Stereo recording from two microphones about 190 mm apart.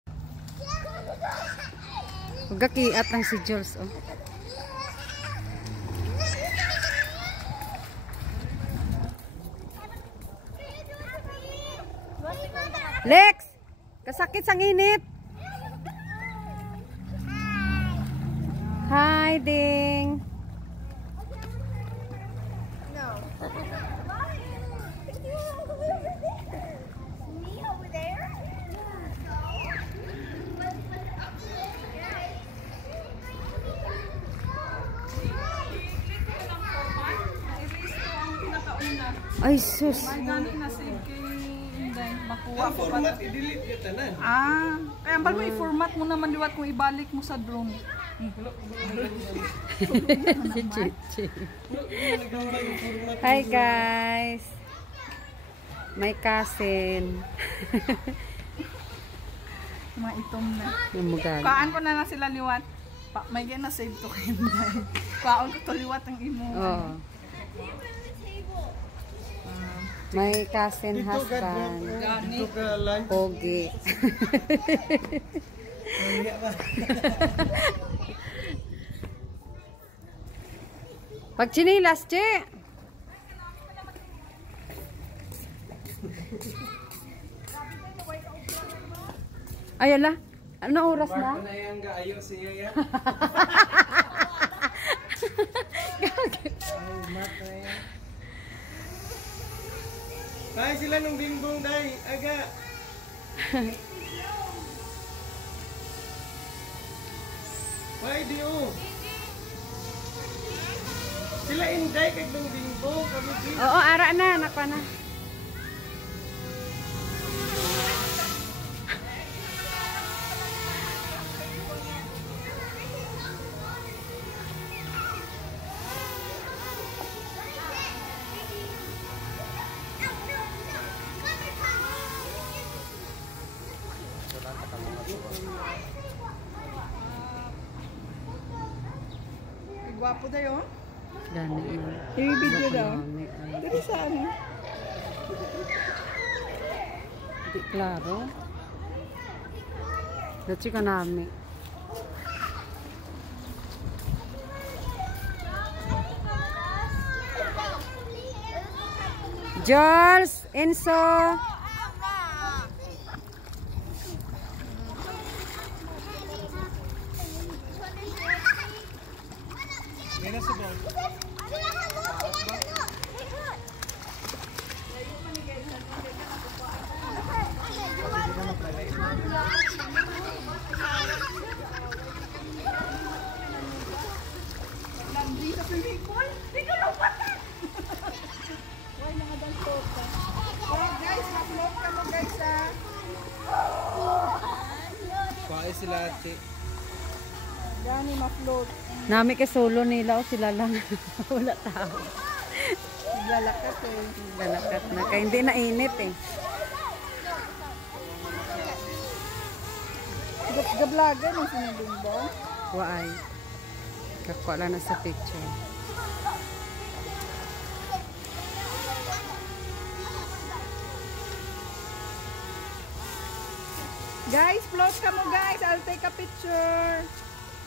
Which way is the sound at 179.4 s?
Centre (ahead or behind).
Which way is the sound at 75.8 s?
15° right (ahead or behind).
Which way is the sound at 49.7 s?
25° right (ahead or behind).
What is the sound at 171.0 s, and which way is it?
Children playing, 10° left (ahead or behind).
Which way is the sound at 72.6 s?
Centre (ahead or behind).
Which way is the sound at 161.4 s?
20° left (ahead or behind).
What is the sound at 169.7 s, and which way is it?
Children playing, 20° left (ahead or behind).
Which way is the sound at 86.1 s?
55° right (ahead or behind).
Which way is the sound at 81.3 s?
Centre (ahead or behind).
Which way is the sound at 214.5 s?
15° right (ahead or behind).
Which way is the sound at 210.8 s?
25° left (ahead or behind).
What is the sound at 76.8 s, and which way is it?
Speech, 10° right (ahead or behind).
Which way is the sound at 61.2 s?
10° right (ahead or behind).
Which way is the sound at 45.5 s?
5° right (ahead or behind).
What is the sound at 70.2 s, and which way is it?
Speech, 20° right (ahead or behind).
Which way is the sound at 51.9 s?
10° right (ahead or behind).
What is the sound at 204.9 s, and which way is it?
Speech, 10° right (ahead or behind).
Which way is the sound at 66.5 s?
10° right (ahead or behind).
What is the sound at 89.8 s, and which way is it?
Speech, 10° right (ahead or behind).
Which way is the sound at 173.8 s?
5° left (ahead or behind).